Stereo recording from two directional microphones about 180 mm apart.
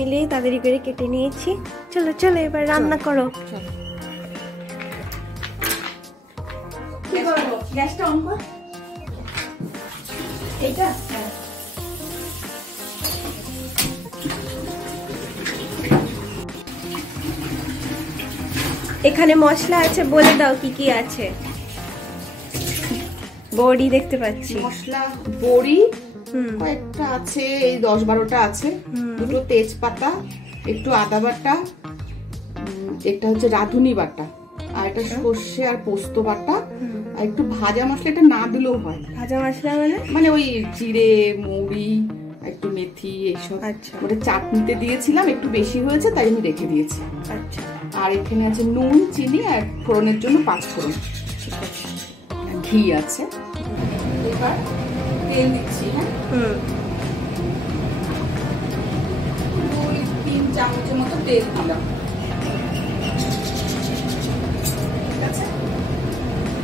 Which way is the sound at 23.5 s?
Centre (ahead or behind).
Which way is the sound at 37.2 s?
35° left (ahead or behind).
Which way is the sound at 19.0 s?
5° left (ahead or behind).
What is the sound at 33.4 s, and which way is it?
Speech, 35° left (ahead or behind).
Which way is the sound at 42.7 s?
35° left (ahead or behind).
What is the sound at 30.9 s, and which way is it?
Speech, 35° left (ahead or behind).